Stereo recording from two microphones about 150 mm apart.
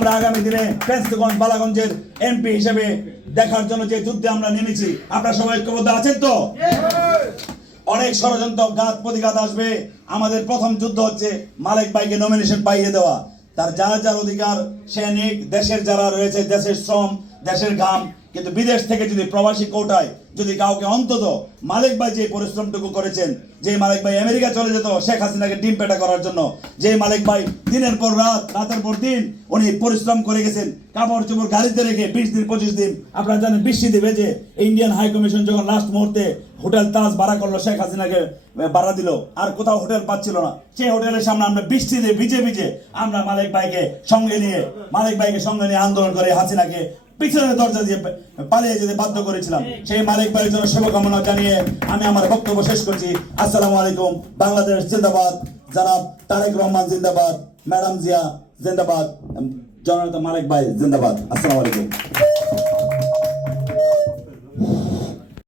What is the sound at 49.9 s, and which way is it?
A man's voice, 25° left (ahead or behind).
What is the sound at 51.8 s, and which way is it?
A man's voice, 30° left (ahead or behind).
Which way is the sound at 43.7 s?
20° left (ahead or behind).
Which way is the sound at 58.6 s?
25° left (ahead or behind).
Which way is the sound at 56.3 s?
25° left (ahead or behind).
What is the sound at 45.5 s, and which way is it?
A man's voice, 25° left (ahead or behind).